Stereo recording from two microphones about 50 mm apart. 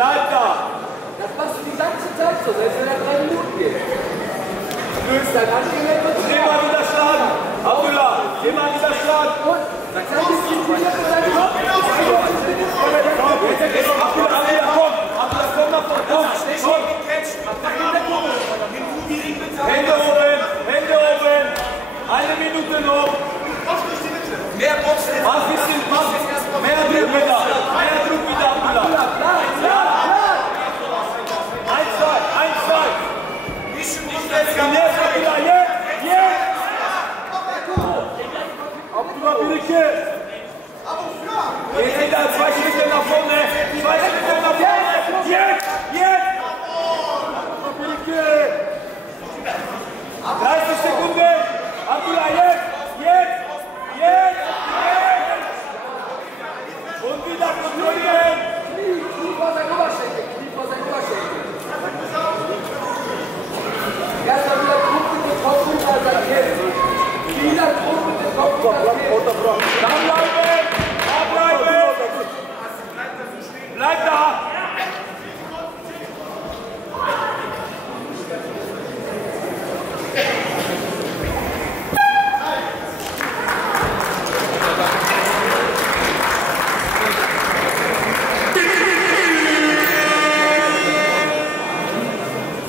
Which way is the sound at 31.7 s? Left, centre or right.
Right.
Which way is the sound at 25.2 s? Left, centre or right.
Right.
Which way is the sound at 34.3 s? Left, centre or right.
Centre.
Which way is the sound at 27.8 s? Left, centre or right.
Right.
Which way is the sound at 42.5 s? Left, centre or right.
Right.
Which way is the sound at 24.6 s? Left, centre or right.
Centre.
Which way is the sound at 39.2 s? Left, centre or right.
Right.